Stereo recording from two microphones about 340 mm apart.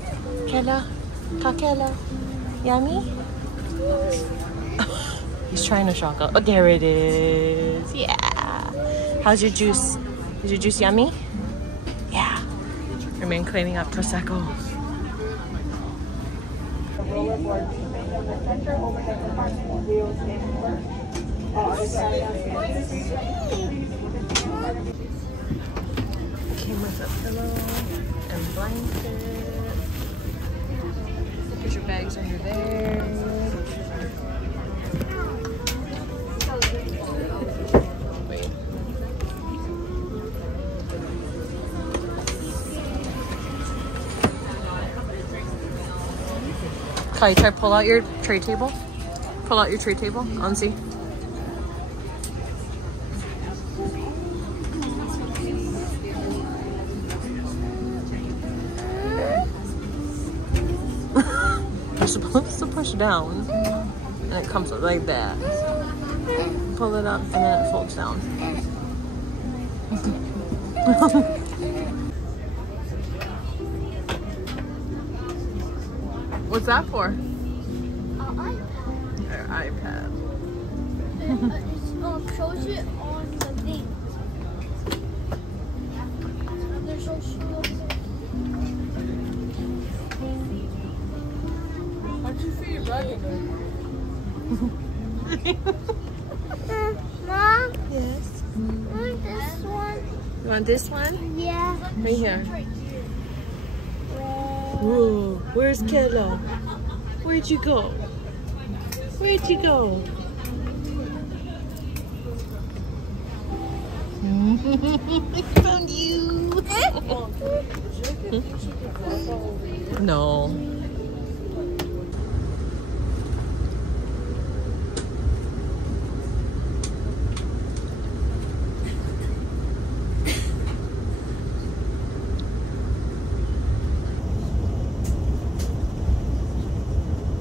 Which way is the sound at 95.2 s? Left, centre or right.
Centre.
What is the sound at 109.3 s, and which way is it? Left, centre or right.
Speech, right.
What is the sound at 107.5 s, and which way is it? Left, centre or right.
Speech, centre.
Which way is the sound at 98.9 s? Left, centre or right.
Centre.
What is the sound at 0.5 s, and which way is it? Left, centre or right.
Speech, centre.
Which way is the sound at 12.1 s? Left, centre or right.
Centre.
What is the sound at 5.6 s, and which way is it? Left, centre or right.
A woman's voice, centre.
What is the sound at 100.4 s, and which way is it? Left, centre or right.
Speech, centre.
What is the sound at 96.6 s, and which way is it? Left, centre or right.
Child singing, centre.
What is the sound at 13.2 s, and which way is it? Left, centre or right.
Speech, centre.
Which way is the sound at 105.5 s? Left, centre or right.
Centre.